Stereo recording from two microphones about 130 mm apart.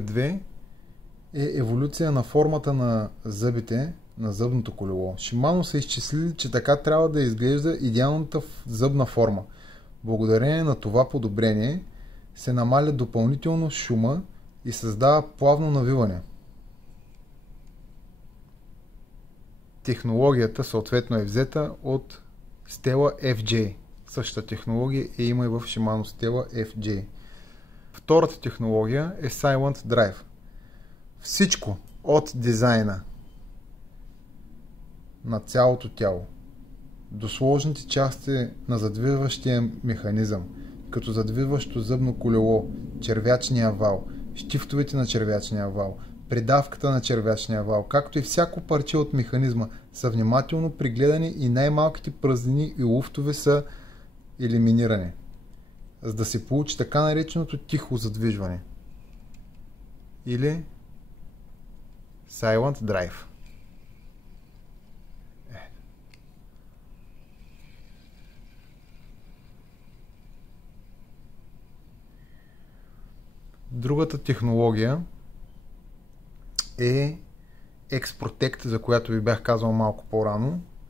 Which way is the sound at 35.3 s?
35° right (ahead or behind).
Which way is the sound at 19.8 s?
20° right (ahead or behind).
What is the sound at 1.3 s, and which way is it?
Speech, 35° right (ahead or behind).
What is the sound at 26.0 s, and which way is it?
Speech, 35° right (ahead or behind).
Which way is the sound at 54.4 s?
45° right (ahead or behind).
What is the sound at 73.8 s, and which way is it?
Speech, 15° right (ahead or behind).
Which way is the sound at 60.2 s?
20° right (ahead or behind).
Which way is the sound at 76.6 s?
20° right (ahead or behind).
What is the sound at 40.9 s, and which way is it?
Speech, 40° right (ahead or behind).